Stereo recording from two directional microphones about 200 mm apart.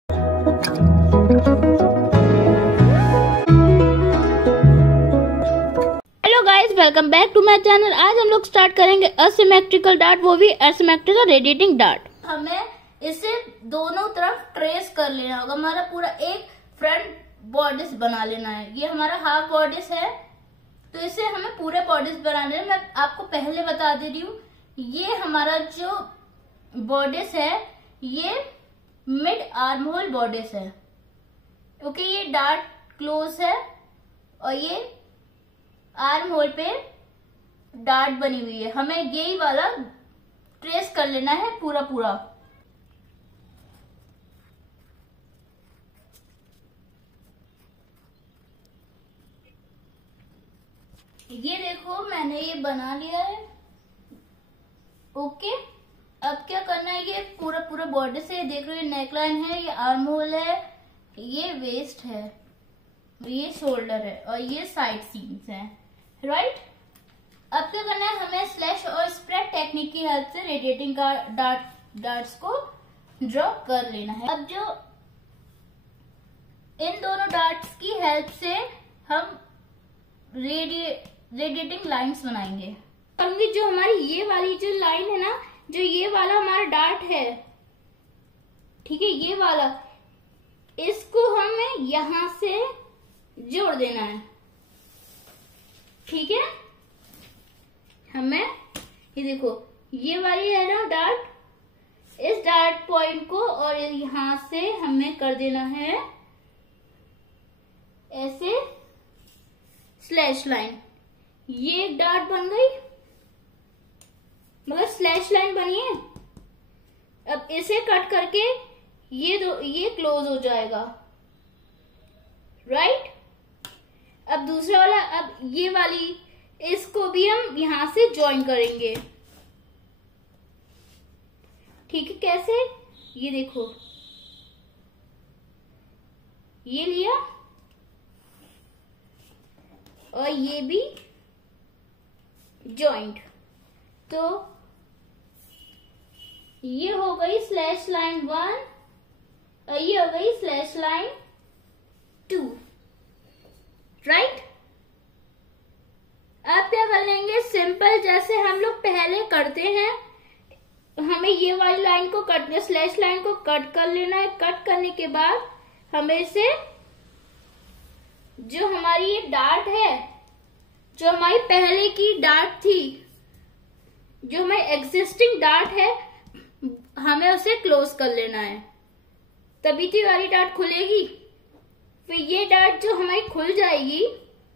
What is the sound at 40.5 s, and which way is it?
A woman's voice, 10° left (ahead or behind).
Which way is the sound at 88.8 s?
50° left (ahead or behind).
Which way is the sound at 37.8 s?
15° left (ahead or behind).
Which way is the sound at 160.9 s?
45° left (ahead or behind).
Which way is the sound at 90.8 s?
45° left (ahead or behind).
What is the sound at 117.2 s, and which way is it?
A woman's voice, 45° left (ahead or behind).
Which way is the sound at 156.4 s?
50° left (ahead or behind).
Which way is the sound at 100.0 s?
40° left (ahead or behind).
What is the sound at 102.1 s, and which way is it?
Child singing, 40° left (ahead or behind).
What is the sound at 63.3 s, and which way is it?
A woman's voice, 15° left (ahead or behind).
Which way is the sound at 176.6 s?
50° left (ahead or behind).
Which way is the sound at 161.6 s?
50° left (ahead or behind).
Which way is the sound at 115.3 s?
45° left (ahead or behind).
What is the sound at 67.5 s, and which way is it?
A woman's voice, 15° left (ahead or behind).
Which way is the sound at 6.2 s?
30° right (ahead or behind).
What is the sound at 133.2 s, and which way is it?
A woman's voice, 40° left (ahead or behind).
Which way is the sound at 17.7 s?
15° left (ahead or behind).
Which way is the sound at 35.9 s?
15° left (ahead or behind).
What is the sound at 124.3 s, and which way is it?
A woman's voice, 45° left (ahead or behind).